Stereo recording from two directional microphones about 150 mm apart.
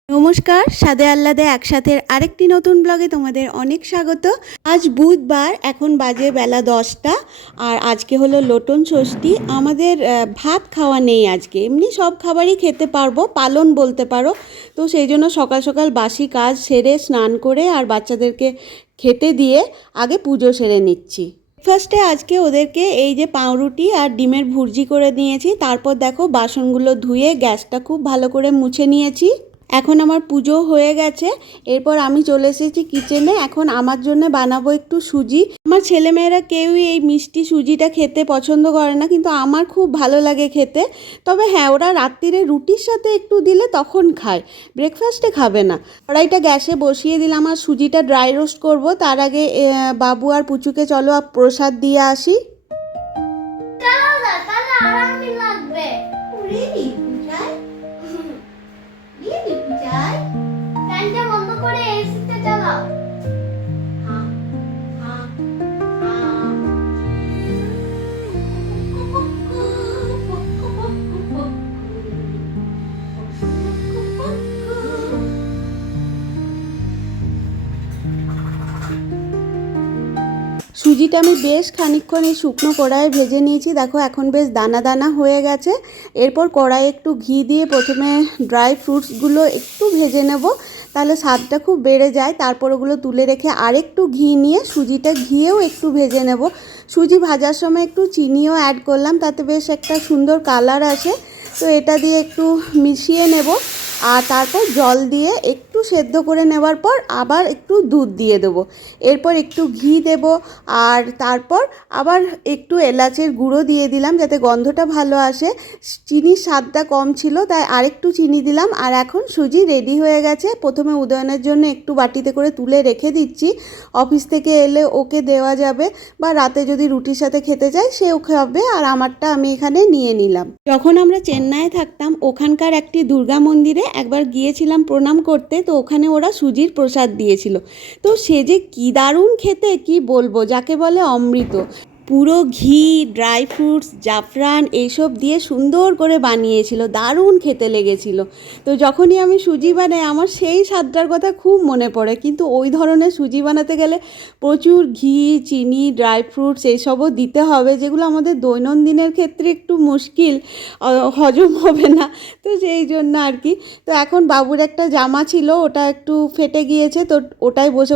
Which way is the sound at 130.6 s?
50° right (ahead or behind).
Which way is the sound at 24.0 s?
45° right (ahead or behind).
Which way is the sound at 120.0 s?
20° right (ahead or behind).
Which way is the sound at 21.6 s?
50° right (ahead or behind).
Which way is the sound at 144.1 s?
50° right (ahead or behind).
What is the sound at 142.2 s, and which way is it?
Speech, 45° right (ahead or behind).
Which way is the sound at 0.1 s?
60° right (ahead or behind).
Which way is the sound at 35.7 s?
50° right (ahead or behind).